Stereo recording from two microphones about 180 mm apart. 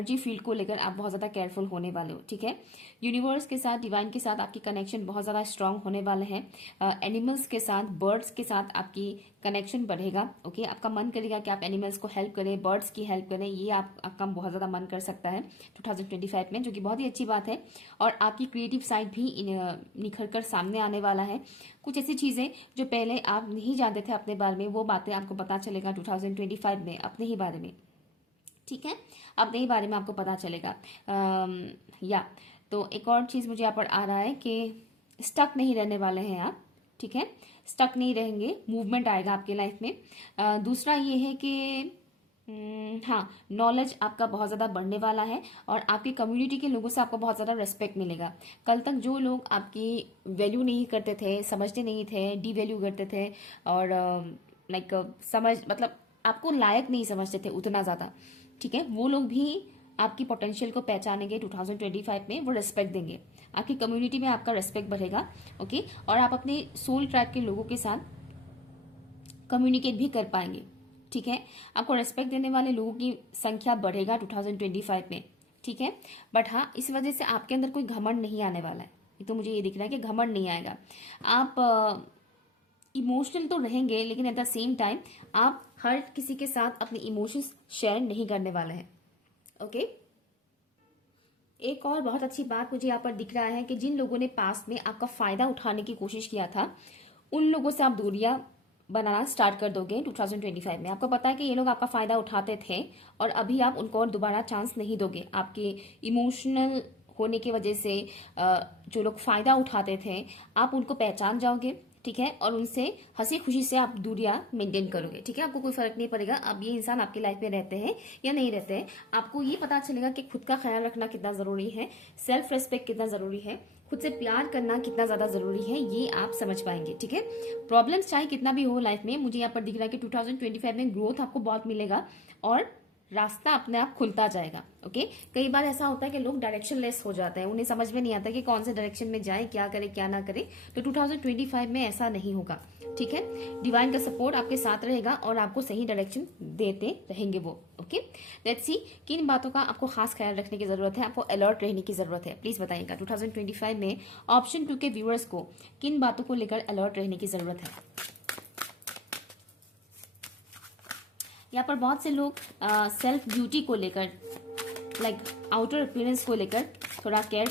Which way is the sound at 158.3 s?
15° left (ahead or behind).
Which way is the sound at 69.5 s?
35° left (ahead or behind).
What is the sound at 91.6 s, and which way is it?
A woman's voice, 35° left (ahead or behind).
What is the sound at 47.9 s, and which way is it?
A woman's voice, 35° left (ahead or behind).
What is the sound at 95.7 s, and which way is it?
A woman's voice, 35° left (ahead or behind).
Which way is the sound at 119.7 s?
55° left (ahead or behind).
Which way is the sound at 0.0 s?
35° left (ahead or behind).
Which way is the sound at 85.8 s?
50° left (ahead or behind).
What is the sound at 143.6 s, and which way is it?
A woman's voice, 40° left (ahead or behind).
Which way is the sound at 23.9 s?
35° left (ahead or behind).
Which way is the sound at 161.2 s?
35° left (ahead or behind).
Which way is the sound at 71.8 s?
35° left (ahead or behind).